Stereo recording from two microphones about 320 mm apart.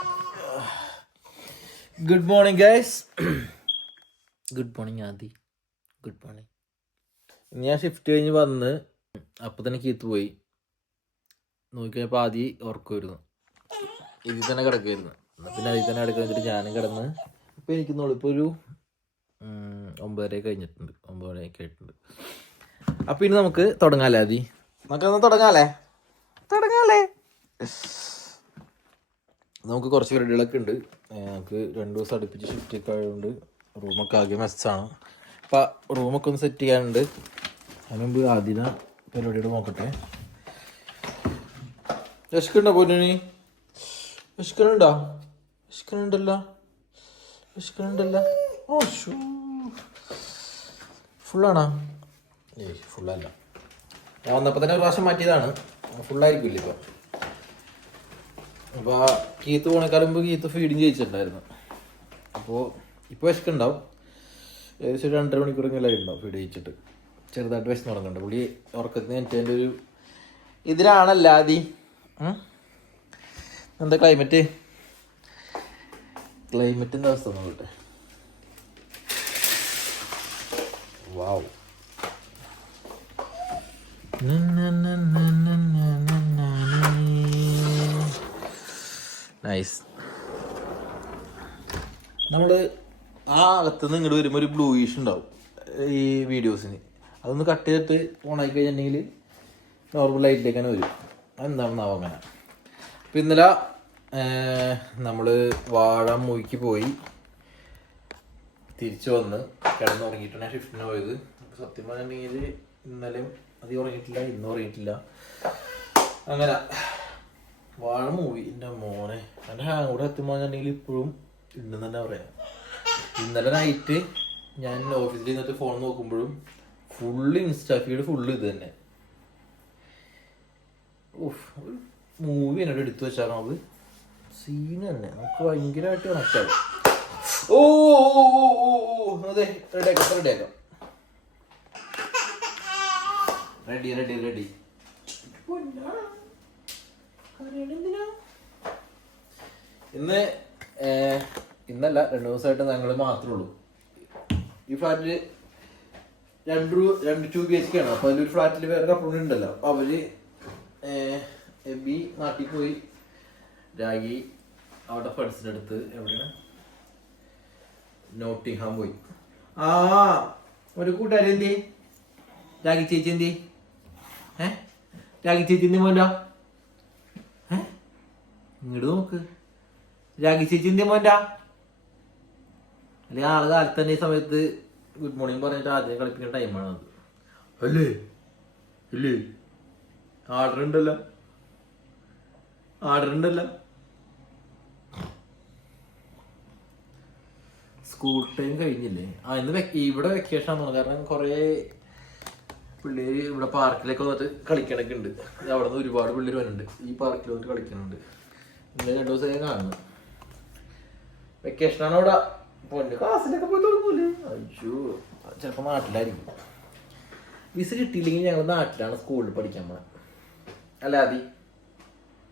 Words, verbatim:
Good morning guys. Good morning ആദി. Good morning. ഞാൻ shift കഴിഞ്ഞ് വന്ന് അപ്പോൾ തന്നെ കീത്ത് പോയി നോക്കിയപ്പോൾ ആദ്യം ഉറക്കുമായിരുന്നു. ഇതിൽ തന്നെ കിടക്കുമായിരുന്നു. എന്നാൽ പിന്നെ അതിൽ തന്നെ കിടക്കാൻ വെച്ചിട്ട് ഞാനും കിടന്ന് ഇപ്പോൾ എനിക്കുന്നുള്ളൂ. ഇപ്പോൾ ഒരു ഒമ്പതര കഴിഞ്ഞിട്ടുണ്ട്. ഒമ്പതരയൊക്കെ ആയിട്ടുണ്ട്. അപ്പോൾ ഇനി നമുക്ക് തുടങ്ങാമല്ലേ ആദി? നമുക്കൊന്ന് തുടങ്ങാമല്ലേ? തുടങ്ങാമല്ലേ? നമുക്ക് കുറച്ച് പരിപാടികളൊക്കെ ഉണ്ട്. നമുക്ക് രണ്ട് ദിവസം അടുപ്പിച്ച് ഷിഫ്റ്റ് ഒക്കെ ആയതുകൊണ്ട് റൂമൊക്കെ ആകെ മെസ്സാണ്. അപ്പം റൂമൊക്കെ ഒന്ന് സെറ്റ് ചെയ്യാനുണ്ട്. അതിന് മുമ്പ് ആദ്യം പരിപാടിയോട് നോക്കട്ടെ. വിശക്കുണ്ടോ പൊന്നണി? വിശക്കണുണ്ടോ? വിശക്കണുണ്ടല്ലോ. വിശക്കണുണ്ടല്ലോ. ഓ ഷൂ ഫുള്ളാണോ? ഏയ് ഫുള്ളല്ല. ഞാൻ വന്നപ്പോൾ തന്നെ ഒരു പ്രാവശ്യം മാറ്റിയതാണ്. ഫുള്ളായിരിക്കില്ല ഇപ്പോൾ. അപ്പോൾ ആ കീത്ത് പോണേക്കാളും മുമ്പ് കീത്ത് ഫീഡിങ് ചെയ്യിച്ചിട്ടുണ്ടായിരുന്നു. അപ്പോൾ ഇപ്പോൾ വിശക്കുണ്ടാവും. ഏകദേശം ഒരു രണ്ടര മണിക്കൂറെങ്കിലും ഉണ്ടാവും ഫീഡ് ചെയ്യിച്ചിട്ട്. ചെറുതായിട്ട് വിശന്ന് തുടങ്ങുന്നുണ്ട്. പുള്ളി ഉറക്കത്തിന് എൻ്റെ ഒരു ഇതിലാണല്ല ആദി. എന്താ ക്ലൈമറ്റ്? ക്ലൈമറ്റിൻ്റെ അവസ്ഥ നോക്കട്ടെ. വാവ്. നൈസ്. നമ്മൾ ആ അകത്തുനിന്ന് ഇങ്ങോട്ട് വരുമ്പോൾ ഒരു ബ്ലൂയിഷ് ഉണ്ടാവും ഈ വീഡിയോസിന്. അതൊന്ന് കട്ട് ചെയ്തിട്ട് ഓണാക്കി കഴിഞ്ഞിട്ടുണ്ടെങ്കിൽ നോർമൽ ലൈറ്റിലേക്ക് തന്നെ വരും. അതെന്താണെന്നാവും അങ്ങനെ. അപ്പം ഇന്നലെ നമ്മൾ വാഴ മൂയ്ക്ക് പോയി തിരിച്ചു വന്ന് കിടന്ന് ഉറങ്ങിയിട്ടാണ് ഷിഫ്റ്റിന് പോയത്. സത്യം പറഞ്ഞിട്ടുണ്ടെങ്കിൽ ഇന്നലെയും അധികം ഉറങ്ങിയിട്ടില്ല, ഇന്നും ഉറങ്ങിയിട്ടില്ല. അങ്ങനെ വാഴ മൂവി എൻ്റെ മോനെ എൻ്റെ ഹാങ് കൂടെ സത്യം പറഞ്ഞിട്ടുണ്ടെങ്കിൽ ഇപ്പോഴും ഉണ്ടെന്ന് തന്നെ പറയാം. ഇന്നലെ നൈറ്റ് ഞാൻ ഓഫീസിൽ നിന്നിട്ട് ഫോൺ നോക്കുമ്പോഴും ഫുള്ള് ഇൻസ്റ്റാ ഫീഡ് ഫുള്ള് ഇത് തന്നെ. ഓഫ്, ഒരു മൂവി എന്നോട് എടുത്തു വെച്ചാൽ അത് സീൻ തന്നെ നമുക്ക് ഭയങ്കരമായിട്ട് കണക്റ്റാകും. ഓ ഓ ഓ ഓ അതെ റെഡിയാക്കാം റെഡിയാക്കാം റെഡി റെഡി റെഡി. ഇന്ന് ഇന്നല്ല രണ്ടു ദിവസമായിട്ട് ഞങ്ങൾ മാത്രമേ ഉള്ളൂ ഈ ഫ്ലാറ്റില്. രണ്ട് രണ്ട് ടു ബി എച്ച് കെ ആണ്. അപ്പോൾ അതിലൊരു ഫ്ലാറ്റിൽ വേറെ കപ്പിൾ ഉണ്ടല്ലോ. അപ്പോൾ അവര് എബി നാട്ടിൽ പോയി രാഗി അവിടെ ഫ്രണ്ട്സിൻ്റെ അടുത്ത് എവിടെയാണ് നോട്ടിംഗ്ഹാം പോയി. ആ ഒരു കൂട്ടുകാരി എന്തി രാഗി ചേച്ചി എന്തി? ഏ രാഗി ചേച്ചി എന്തി മോൻ്റെ? ഏ ഇങ്ങോട്ട് നോക്ക്. രാഗി ചേച്ചി എന്തി മോൻ്റെ? അല്ലെങ്കിൽ ആള് കാലത്ത് തന്നെ ഈ സമയത്ത് ഗുഡ് മോർണിംഗ് പറഞ്ഞിട്ട് ആദ്യം കളിപ്പിക്കുന്ന ടൈമാണ് അത് അല്ലേ? ഇല്ലേ? ആർഡർ ഉണ്ടല്ലോ, ആർഡർ ഉണ്ടല്ലോ. സ്കൂൾ ടൈം കഴിഞ്ഞില്ലേ? ആ ഇന്ന് ഇവിടെ വെക്കേഷൻ ആണെന്ന്. കാരണം കുറേ പിള്ളേര് ഇവിടെ പാർക്കിലേക്ക് വന്നിട്ട് കളിക്കണൊക്കെ ഉണ്ട്. അവിടെ നിന്ന് ഒരുപാട് പിള്ളേർ വരുന്നുണ്ട് ഈ പാർക്കിൽ വന്നിട്ട് കളിക്കുന്നുണ്ട്. ഇന്നലെ രണ്ടു ദിവസം കാണുന്നു. വെക്കേഷനാണ് അവിടെ. പൊന്ന് ക്ലാസ്സിലൊക്കെ പോയി തുടങ്ങൂലേ? അയ്യോ ചിലപ്പോൾ നാട്ടിലായിരിക്കും. വിസ കിട്ടിയില്ലെങ്കിൽ ഞങ്ങൾ നാട്ടിലാണ് സ്കൂളിൽ പഠിക്കാൻ പോകാൻ. അല്ല ആദി?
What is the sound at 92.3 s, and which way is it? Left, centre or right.
A man's voice, right.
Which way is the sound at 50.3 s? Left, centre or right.
Centre.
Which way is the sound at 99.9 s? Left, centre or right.
Centre.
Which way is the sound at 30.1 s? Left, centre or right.
Left.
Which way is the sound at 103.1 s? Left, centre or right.
Centre.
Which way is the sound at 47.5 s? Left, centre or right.
Centre.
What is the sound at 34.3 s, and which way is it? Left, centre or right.
Speech, centre.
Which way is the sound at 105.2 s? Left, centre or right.
Centre.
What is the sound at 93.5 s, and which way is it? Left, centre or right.
A man's voice, centre.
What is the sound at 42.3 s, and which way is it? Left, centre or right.
Speech, centre.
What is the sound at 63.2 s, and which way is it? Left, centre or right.
A man's voice, centre.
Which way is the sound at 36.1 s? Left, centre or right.
Centre.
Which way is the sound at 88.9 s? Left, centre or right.
Centre.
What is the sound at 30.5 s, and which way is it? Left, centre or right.
Speech, centre.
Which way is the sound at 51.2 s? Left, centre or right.
Centre.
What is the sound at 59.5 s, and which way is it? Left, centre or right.
A man's voice, centre.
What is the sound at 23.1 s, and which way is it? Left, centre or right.
Speech, centre.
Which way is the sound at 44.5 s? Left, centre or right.
Centre.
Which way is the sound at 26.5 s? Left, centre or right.
Centre.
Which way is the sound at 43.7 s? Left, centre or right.
Left.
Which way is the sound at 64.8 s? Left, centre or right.
Centre.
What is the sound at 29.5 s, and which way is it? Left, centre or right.
Speech, centre.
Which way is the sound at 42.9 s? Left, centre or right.
Left.